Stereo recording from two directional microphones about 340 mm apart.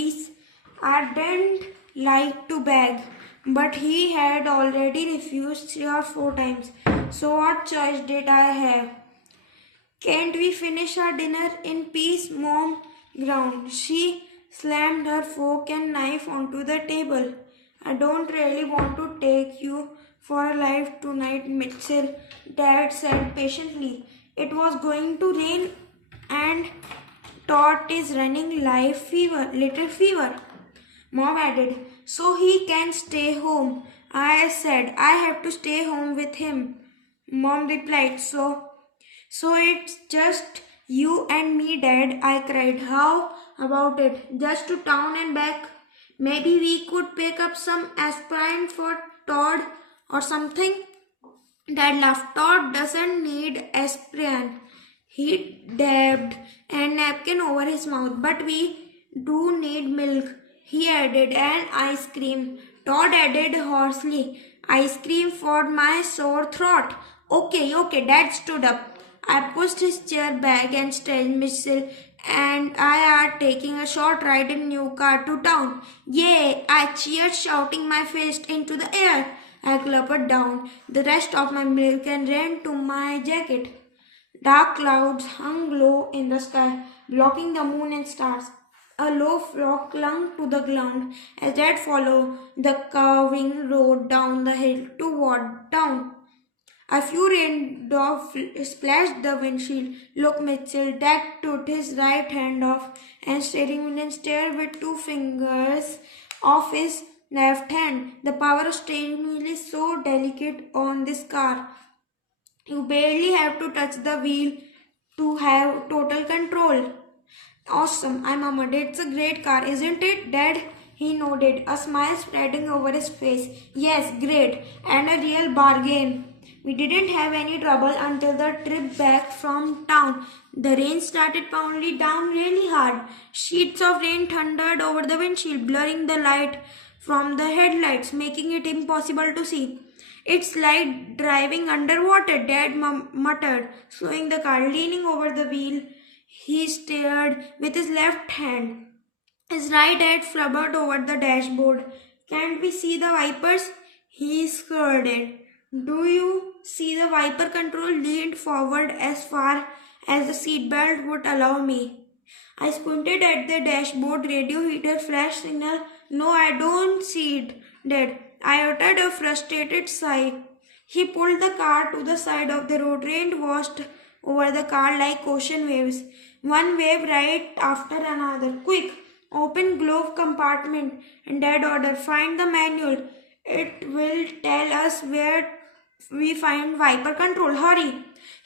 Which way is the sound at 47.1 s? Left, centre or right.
Left.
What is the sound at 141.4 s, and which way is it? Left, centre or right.
A woman's voice, left.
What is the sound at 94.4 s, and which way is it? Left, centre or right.
Child singing, left.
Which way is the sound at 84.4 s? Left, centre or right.
Left.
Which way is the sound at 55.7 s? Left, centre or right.
Left.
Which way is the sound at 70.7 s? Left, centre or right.
Left.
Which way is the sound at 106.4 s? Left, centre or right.
Left.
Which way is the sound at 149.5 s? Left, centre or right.
Left.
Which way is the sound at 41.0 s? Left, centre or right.
Left.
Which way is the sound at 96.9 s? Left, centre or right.
Left.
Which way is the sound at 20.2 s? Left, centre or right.
Left.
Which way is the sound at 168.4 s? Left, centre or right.
Left.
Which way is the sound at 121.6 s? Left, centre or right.
Left.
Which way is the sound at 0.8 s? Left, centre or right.
Left.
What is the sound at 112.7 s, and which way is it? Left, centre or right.
Child singing, left.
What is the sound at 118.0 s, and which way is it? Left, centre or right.
Speech, left.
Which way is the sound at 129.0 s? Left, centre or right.
Left.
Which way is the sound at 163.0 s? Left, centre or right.
Left.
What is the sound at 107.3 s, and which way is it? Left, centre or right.
Child singing, left.